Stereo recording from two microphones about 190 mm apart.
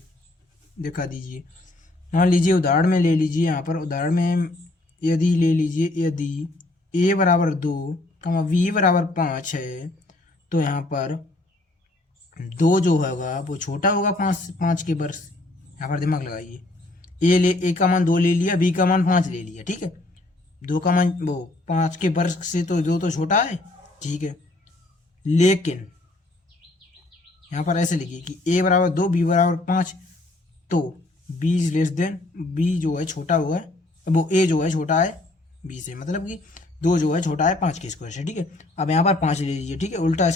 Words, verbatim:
दिखा दीजिए। मान लीजिए उदाहरण में ले लीजिए, यहाँ पर उदाहरण में यदि ले लीजिए यदि a बराबर दो कमा b बराबर पाँच है तो यहाँ पर दो जो होगा वो छोटा होगा पाँच पाँच के वर्ष। यहाँ पर दिमाग लगाइए, ए ले ए का मान दो ले लिया, बी का मान पाँच ले लिया, ठीक है। दो का मान वो पाँच के वर्ष से तो दो तो छोटा है, ठीक है। लेकिन यहाँ पर ऐसे लिखिए कि ए बराबर दो बी बराबर पाँच, तो B is less than B जो है छोटा हुआ है, वो ए जो है छोटा है बी से, मतलब कि दो जो है छोटा है पाँच के स्क्वायर से, ठीक है। अब यहाँ पर पाँच ले लीजिए, ठीक है, उल्टा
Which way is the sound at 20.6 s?
50° left (ahead or behind).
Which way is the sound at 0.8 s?
45° left (ahead or behind).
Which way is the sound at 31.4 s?
40° left (ahead or behind).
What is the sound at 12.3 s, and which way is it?
Speech, 45° left (ahead or behind).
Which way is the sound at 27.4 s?
40° left (ahead or behind).